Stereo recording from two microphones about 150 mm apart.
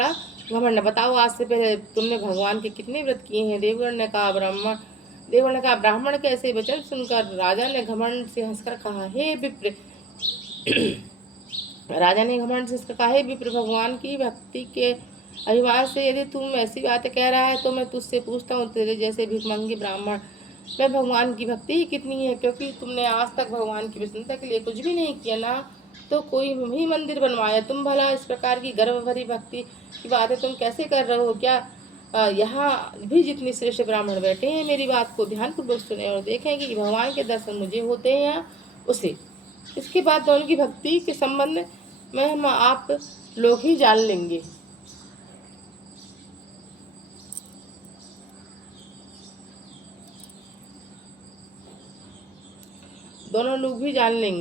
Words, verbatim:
घमंड। बताओ आज से पहले तुमने भगवान के कितने व्रत किए हैं? देवगण ने कहा ब्राह्मण देवगण ने कहा ब्राह्मण के ऐसे वचन सुनकर राजा ने घमंड से हंसकर कहा हे विप्र राजा ने घमंड से हंसकर कहा हे विप्र, भगवान की भक्ति के अभिमान से यदि तुम ऐसी बातें कह रहा है तो मैं तुझसे पूछता हूँ, तेरे जैसे भिखमंगी ब्राह्मण मैं भगवान की भक्ति ही कितनी है? क्योंकि तुमने आज तक भगवान की प्रसन्नता के लिए कुछ भी नहीं किया, ना तो कोई भी मंदिर बनवाया। तुम भला इस प्रकार की गर्व भरी भक्ति की बातें तुम कैसे कर रहे हो? क्या यहाँ भी जितने श्रेष्ठ ब्राह्मण बैठे हैं मेरी बात को ध्यानपूर्वक सुने और देखें कि भगवान के दर्शन मुझे होते हैं या उसे। इसके बाद तो उनकी भक्ति के संबंध में हम आप लोग ही जान लेंगे। दोनों लोग भी जान लेंगे।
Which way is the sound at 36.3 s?
50° left (ahead or behind).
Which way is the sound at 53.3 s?
50° left (ahead or behind).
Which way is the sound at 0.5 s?
50° left (ahead or behind).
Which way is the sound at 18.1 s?
55° left (ahead or behind).